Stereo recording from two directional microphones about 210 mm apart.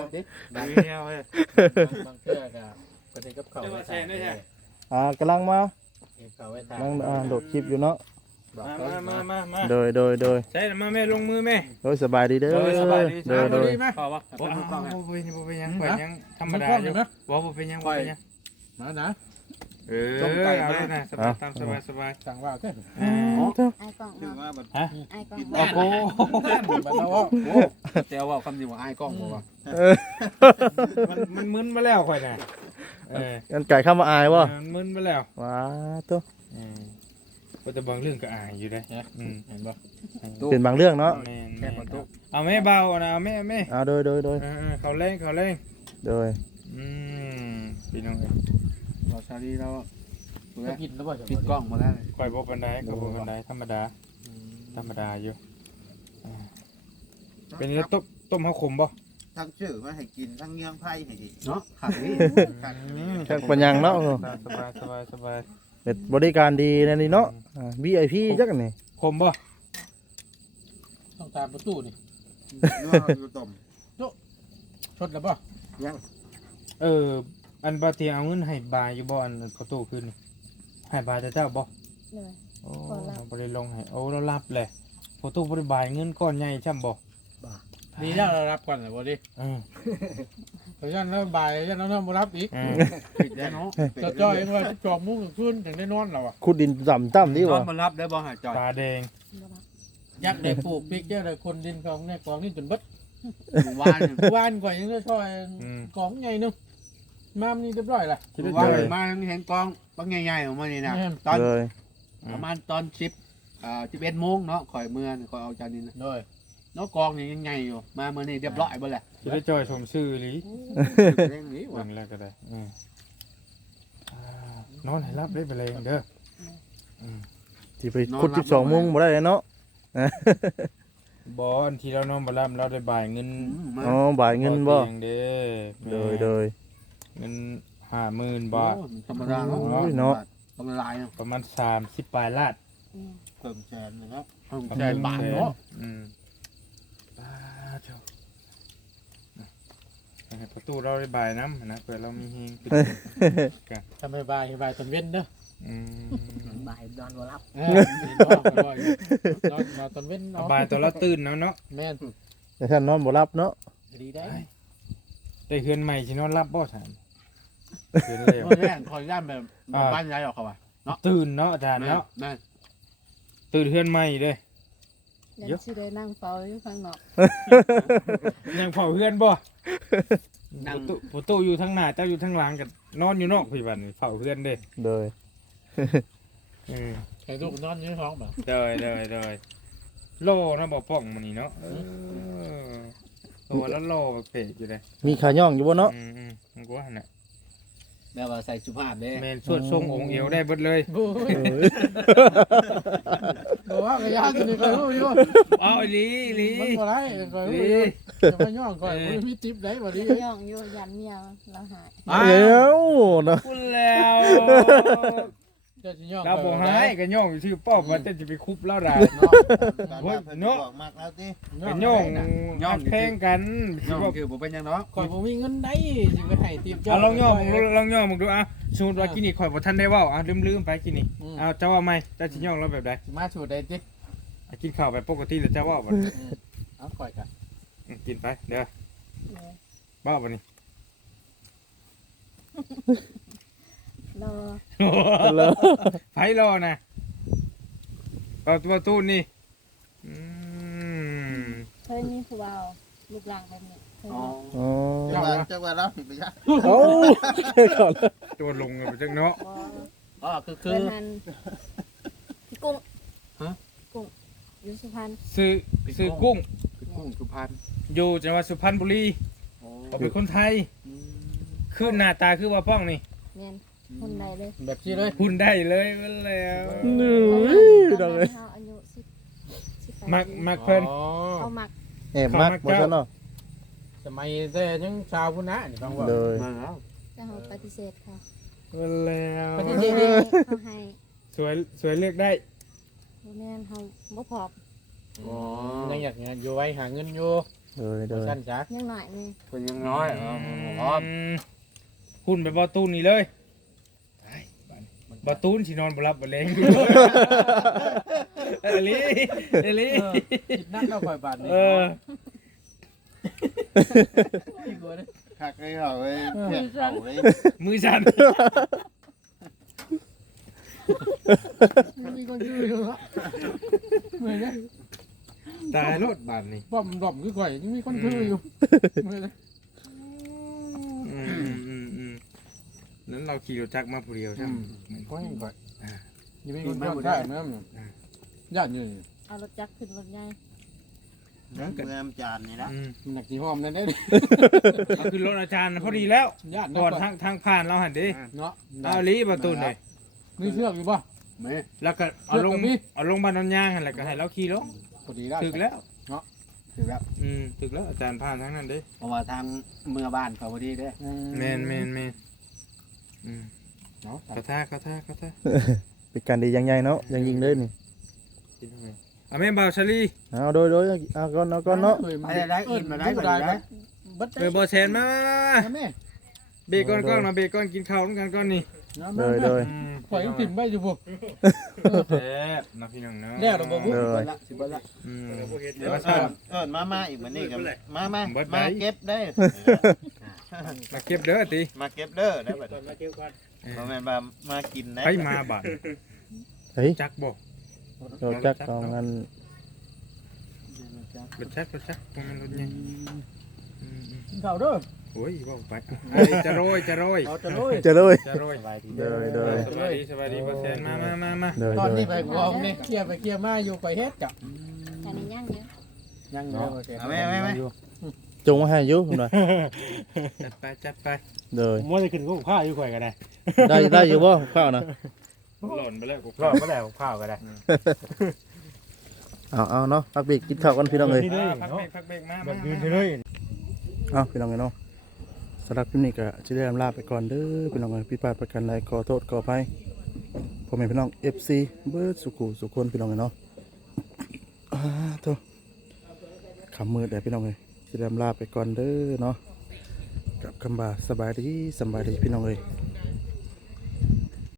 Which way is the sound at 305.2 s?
40° left (ahead or behind).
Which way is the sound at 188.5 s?
50° left (ahead or behind).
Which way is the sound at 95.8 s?
40° right (ahead or behind).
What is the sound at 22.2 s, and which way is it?
Speech, 25° right (ahead or behind).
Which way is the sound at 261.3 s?
25° right (ahead or behind).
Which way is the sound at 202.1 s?
25° right (ahead or behind).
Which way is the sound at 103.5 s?
15° right (ahead or behind).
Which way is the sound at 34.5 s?
45° left (ahead or behind).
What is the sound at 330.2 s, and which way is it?
Dog, 50° left (ahead or behind).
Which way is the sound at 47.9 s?
45° left (ahead or behind).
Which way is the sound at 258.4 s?
50° left (ahead or behind).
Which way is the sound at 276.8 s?
25° right (ahead or behind).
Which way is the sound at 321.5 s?
20° right (ahead or behind).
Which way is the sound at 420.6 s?
50° left (ahead or behind).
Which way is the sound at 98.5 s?
35° left (ahead or behind).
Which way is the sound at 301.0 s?
40° left (ahead or behind).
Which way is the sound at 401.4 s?
55° left (ahead or behind).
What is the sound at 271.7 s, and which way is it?
Speech, 45° left (ahead or behind).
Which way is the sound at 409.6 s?
45° left (ahead or behind).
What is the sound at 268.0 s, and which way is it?
Speech, 45° left (ahead or behind).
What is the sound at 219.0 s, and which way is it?
Speech, 20° right (ahead or behind).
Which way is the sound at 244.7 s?
50° left (ahead or behind).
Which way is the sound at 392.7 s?
45° right (ahead or behind).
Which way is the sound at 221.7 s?
35° left (ahead or behind).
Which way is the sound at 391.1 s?
50° left (ahead or behind).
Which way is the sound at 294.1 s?
10° left (ahead or behind).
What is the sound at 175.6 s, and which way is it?
Speech, 20° left (ahead or behind).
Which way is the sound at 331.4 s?
50° left (ahead or behind).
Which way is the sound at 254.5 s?
20° right (ahead or behind).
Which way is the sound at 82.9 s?
15° left (ahead or behind).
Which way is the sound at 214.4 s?
20° right (ahead or behind).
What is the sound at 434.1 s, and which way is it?
Speech, 10° right (ahead or behind).